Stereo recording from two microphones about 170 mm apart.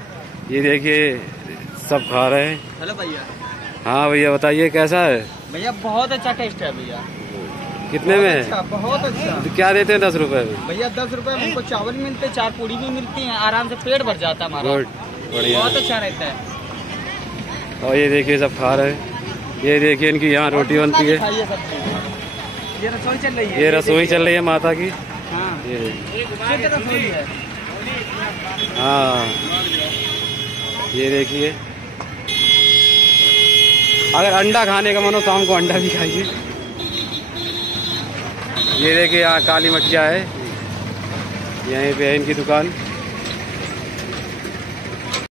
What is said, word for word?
ये देखिए सब खा रहे हैं। हेलो भैया। हाँ भैया बताइए कैसा है? भैया बहुत अच्छा टेस्ट है भैया। कितने में है? अच्छा, बहुत अच्छा। तो क्या देते हैं दस रुपए में? भैया दस रुपए में हमको चावल मिलते हैं, चार पूड़ी भी मिलती है, आराम से पेट भर जाता है हमारा। बढ़िया, बहुत अच्छा रहता है। और ये देखिए सब खा रहे हैं। ये देखिए इनकी यहाँ रोटी बनती है। ये रसोई चल रही है। ये रसोई चल रही है माता की। हाँ ये रसोई है। हाँ ये देखिए, अगर अंडा खाने का मन हो शाम को अंडा भी खाइए। ये देखिए यहाँ काली मटिया है, यहीं पे है इनकी दुकान।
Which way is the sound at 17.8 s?
5° left (ahead or behind).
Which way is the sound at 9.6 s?
Centre (ahead or behind).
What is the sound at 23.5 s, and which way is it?
Speech, 5° right (ahead or behind).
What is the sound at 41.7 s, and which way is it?
Speech, 5° left (ahead or behind).